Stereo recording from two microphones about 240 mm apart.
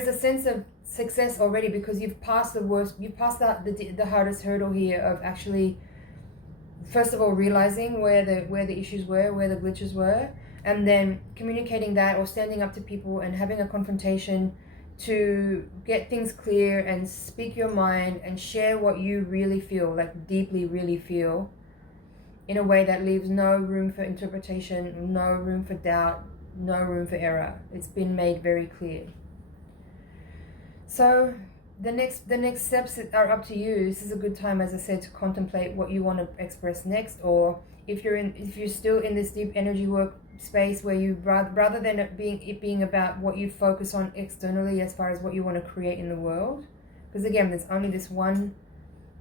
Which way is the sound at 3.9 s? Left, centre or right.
Left.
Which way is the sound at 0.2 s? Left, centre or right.
Left.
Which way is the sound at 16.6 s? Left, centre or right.
Left.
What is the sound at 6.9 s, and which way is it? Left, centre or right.
Speech, left.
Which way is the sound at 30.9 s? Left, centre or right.
Left.